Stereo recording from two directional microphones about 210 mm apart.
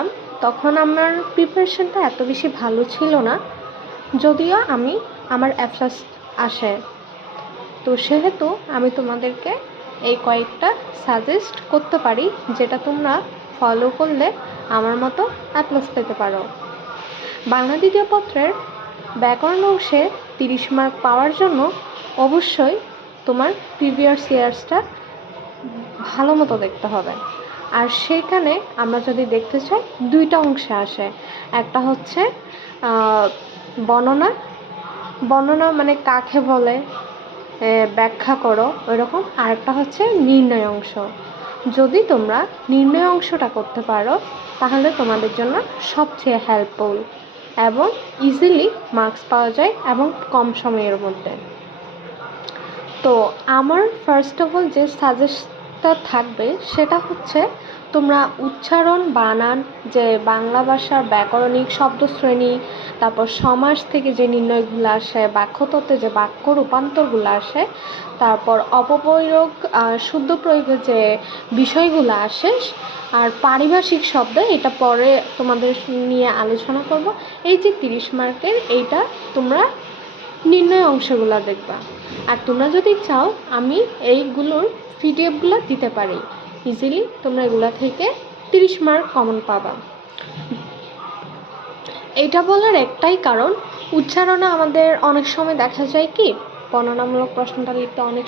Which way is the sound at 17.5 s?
20° right (ahead or behind).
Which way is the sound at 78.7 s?
25° right (ahead or behind).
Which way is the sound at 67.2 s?
25° right (ahead or behind).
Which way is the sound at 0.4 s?
15° right (ahead or behind).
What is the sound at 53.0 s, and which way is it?
A woman's voice, 20° right (ahead or behind).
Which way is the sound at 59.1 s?
25° right (ahead or behind).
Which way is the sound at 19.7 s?
15° right (ahead or behind).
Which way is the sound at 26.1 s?
20° right (ahead or behind).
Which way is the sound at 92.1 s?
20° right (ahead or behind).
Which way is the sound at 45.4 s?
15° right (ahead or behind).